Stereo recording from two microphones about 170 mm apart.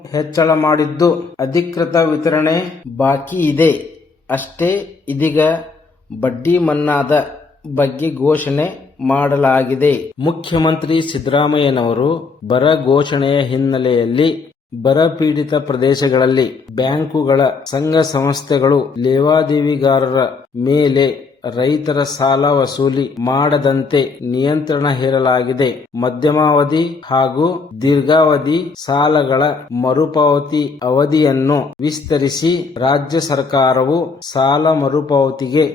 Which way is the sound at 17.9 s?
25° left (ahead or behind).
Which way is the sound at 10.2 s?
30° left (ahead or behind).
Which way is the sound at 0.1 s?
20° left (ahead or behind).